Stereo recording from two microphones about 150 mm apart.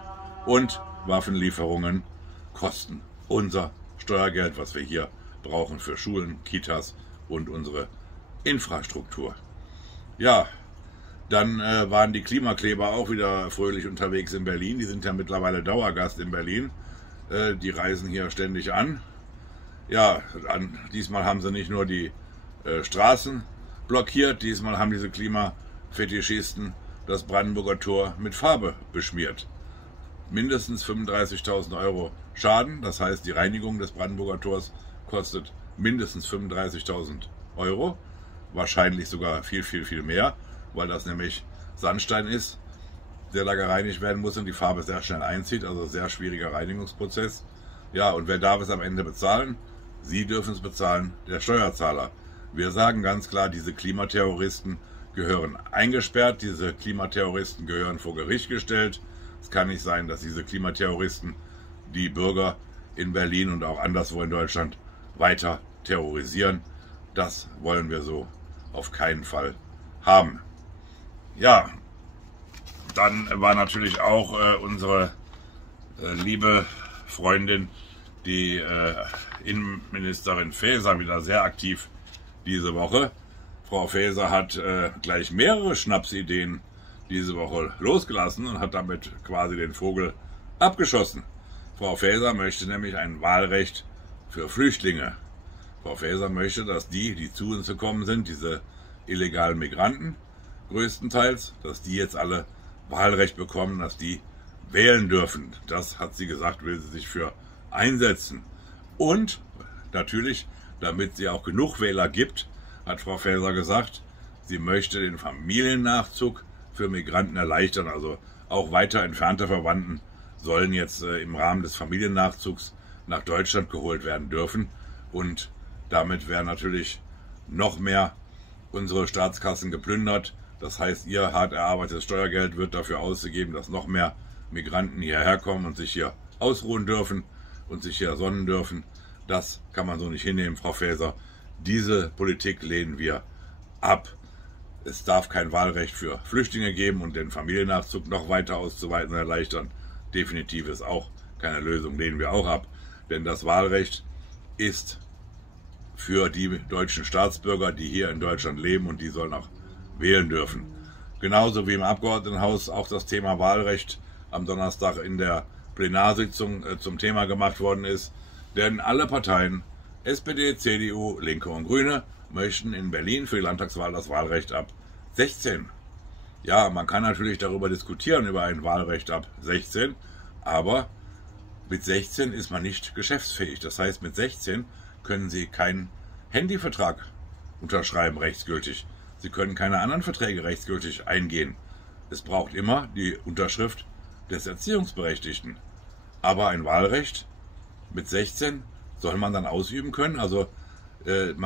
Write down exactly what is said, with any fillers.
Und Waffenlieferungen kosten unser Steuergeld, was wir hier brauchen für Schulen, Kitas und unsere Infrastruktur. Ja, dann äh, waren die Klimakleber auch wieder fröhlich unterwegs in Berlin. Die sind ja mittlerweile Dauergast in Berlin. Äh, die reisen hier ständig an. Ja, an, diesmal haben sie nicht nur die äh, Straßen blockiert, diesmal haben diese Klimafetischisten das Brandenburger Tor mit Farbe beschmiert. Mindestens fünfunddreißigtausend Euro Schaden, das heißt, die Reinigung des Brandenburger Tors kostet mindestens fünfunddreißigtausend Euro, wahrscheinlich sogar viel, viel, viel mehr, weil das nämlich Sandstein ist, der da gereinigt werden muss und die Farbe sehr schnell einzieht, also sehr schwieriger Reinigungsprozess. Ja, und wer darf es am Ende bezahlen? Sie dürfen es bezahlen, der Steuerzahler. Wir sagen ganz klar, diese Klimaterroristen gehören eingesperrt, diese Klimaterroristen gehören vor Gericht gestellt. Es kann nicht sein, dass diese Klimaterroristen die Bürger in Berlin und auch anderswo in Deutschland weiter terrorisieren. Das wollen wir so auf keinen Fall haben. Ja, dann war natürlich auch äh, unsere äh, liebe Freundin, die äh, Innenministerin Faeser, wieder sehr aktiv diese Woche. Frau Faeser hat äh, gleich mehrere Schnapsideen diese Woche losgelassen und hat damit quasi den Vogel abgeschossen. Frau Faeser möchte nämlich ein Wahlrecht für Flüchtlinge. Frau Faeser möchte, dass die, die zu uns gekommen sind, diese illegalen Migranten größtenteils, dass die jetzt alle Wahlrecht bekommen, dass die wählen dürfen. Das, hat sie gesagt, will sie sich für einsetzen. Und natürlich, damit sie auch genug Wähler gibt, hat Frau Faeser gesagt, sie möchte den Familiennachzug für Migranten erleichtern. Also auch weiter entfernte Verwandten sollen jetzt äh, im Rahmen des Familiennachzugs nach Deutschland geholt werden dürfen. Und damit wäre natürlich noch mehr unsere Staatskassen geplündert. Das heißt, ihr hart erarbeitetes Steuergeld wird dafür ausgegeben, dass noch mehr Migranten hierher kommen und sich hier ausruhen dürfen und sich hier sonnen dürfen. Das kann man so nicht hinnehmen, Frau Faeser. Diese Politik lehnen wir ab. Es darf kein Wahlrecht für Flüchtlinge geben und den Familiennachzug noch weiter auszuweiten und erleichtern. Definitiv ist auch keine Lösung, lehnen wir auch ab. Denn das Wahlrecht ist für die deutschen Staatsbürger, die hier in Deutschland leben und die sollen auch wählen dürfen. Genauso wie im Abgeordnetenhaus auch das Thema Wahlrecht am Donnerstag in der Plenarsitzung äh, zum Thema gemacht worden ist. Denn alle Parteien, S P D, C D U, Linke und Grüne, möchten in Berlin für die Landtagswahl das Wahlrecht ab sechzehn. Ja, man kann natürlich darüber diskutieren, über ein Wahlrecht ab sechzehn, aber mit sechzehn ist man nicht geschäftsfähig. Das heißt, mit sechzehn können Sie keinen Handyvertrag unterschreiben, rechtsgültig. Sie können keine anderen Verträge rechtsgültig eingehen. Es braucht immer die Unterschrift des Erziehungsberechtigten. Aber ein Wahlrecht mit sechzehn soll man dann ausüben können. Also äh,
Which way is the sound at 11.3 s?
15° left (ahead or behind).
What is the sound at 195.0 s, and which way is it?
Speech, 15° left (ahead or behind).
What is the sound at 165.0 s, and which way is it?
A man's voice, 15° left (ahead or behind).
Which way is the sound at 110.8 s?
10° left (ahead or behind).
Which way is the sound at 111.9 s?
10° left (ahead or behind).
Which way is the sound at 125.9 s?
15° left (ahead or behind).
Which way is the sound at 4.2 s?
15° left (ahead or behind).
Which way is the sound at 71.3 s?
15° left (ahead or behind).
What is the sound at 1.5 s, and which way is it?
Speech, 15° left (ahead or behind).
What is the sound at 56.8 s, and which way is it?
Speech, 15° left (ahead or behind).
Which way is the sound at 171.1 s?
15° left (ahead or behind).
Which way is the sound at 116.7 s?
10° left (ahead or behind).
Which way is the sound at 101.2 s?
15° left (ahead or behind).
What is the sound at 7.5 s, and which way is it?
Speech, 15° left (ahead or behind).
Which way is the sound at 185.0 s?
20° left (ahead or behind).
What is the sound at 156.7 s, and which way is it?
A man's voice, 15° left (ahead or behind).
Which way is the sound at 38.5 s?
20° left (ahead or behind).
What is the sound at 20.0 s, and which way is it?
Speech, 15° left (ahead or behind).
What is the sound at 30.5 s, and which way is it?
Speech, 15° left (ahead or behind).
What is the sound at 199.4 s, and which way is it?
Speech, 20° left (ahead or behind).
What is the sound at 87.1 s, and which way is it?
Speech, 15° left (ahead or behind).